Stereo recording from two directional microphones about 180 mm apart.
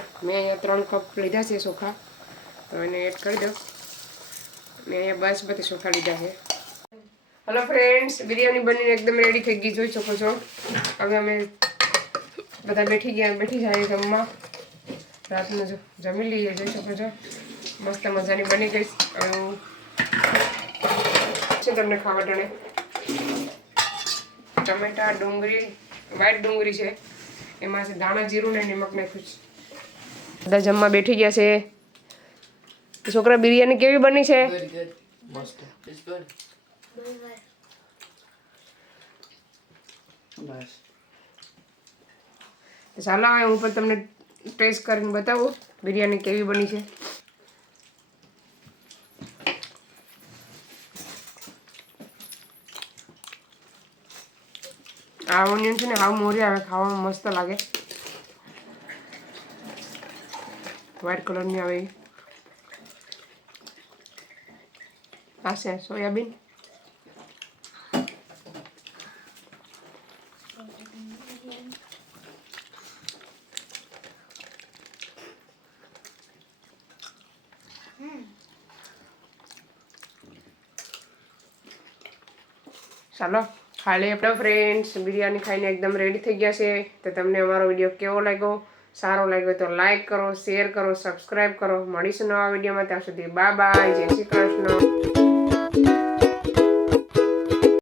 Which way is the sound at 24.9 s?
90° left.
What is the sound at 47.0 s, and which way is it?
Drip, 10° left (ahead or behind).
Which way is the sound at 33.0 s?
Centre (ahead or behind).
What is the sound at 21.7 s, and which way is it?
Speech, 45° left (ahead or behind).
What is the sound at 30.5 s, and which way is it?
Speech, 5° right (ahead or behind).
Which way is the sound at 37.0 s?
40° left (ahead or behind).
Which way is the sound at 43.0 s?
20° left (ahead or behind).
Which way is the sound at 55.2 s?
5° left (ahead or behind).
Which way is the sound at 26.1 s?
65° left (ahead or behind).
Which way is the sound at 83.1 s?
Centre (ahead or behind).